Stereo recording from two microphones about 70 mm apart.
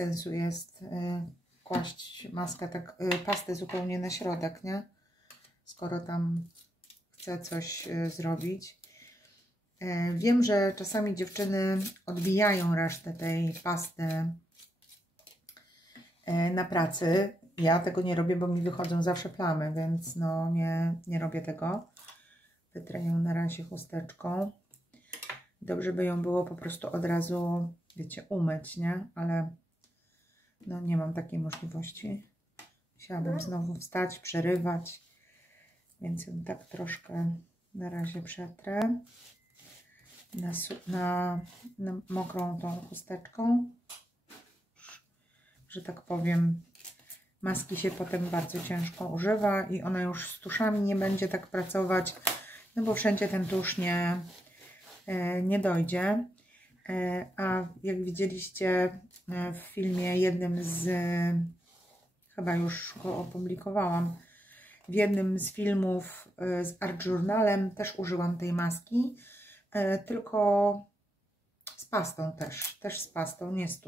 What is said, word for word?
sensu jest kłaść maskę, tak, pastę zupełnie na środek, nie? Skoro tam chcę coś zrobić. Wiem, że czasami dziewczyny odbijają resztę tej pasty na pracy. Ja tego nie robię, bo mi wychodzą zawsze plamy, więc no nie, nie robię tego. Wytrę ją na razie chusteczką. Dobrze by ją było po prostu od razu, wiecie, umyć, nie? Ale no nie mam takiej możliwości. Musiałabym znowu wstać, przerywać. Więc ją tak troszkę na razie przetrę. Na, na, na mokrą tą chusteczką. Że tak powiem, maski się potem bardzo ciężko używa i ona już z tuszami nie będzie tak pracować, no bo wszędzie ten tusz nie, nie dojdzie. A jak widzieliście w filmie jednym z, chyba już go opublikowałam, w jednym z filmów z Art Journalem też użyłam tej maski, tylko z pastą też, też z pastą, nie z tuszem.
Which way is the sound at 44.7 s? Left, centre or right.
Centre.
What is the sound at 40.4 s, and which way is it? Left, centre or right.
Speech, left.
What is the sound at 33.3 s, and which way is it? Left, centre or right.
Speech, left.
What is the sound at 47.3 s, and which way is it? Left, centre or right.
Speech, left.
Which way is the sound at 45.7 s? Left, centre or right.
Left.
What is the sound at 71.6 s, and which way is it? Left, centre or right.
Speech, left.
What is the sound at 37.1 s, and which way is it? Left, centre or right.
Speech, left.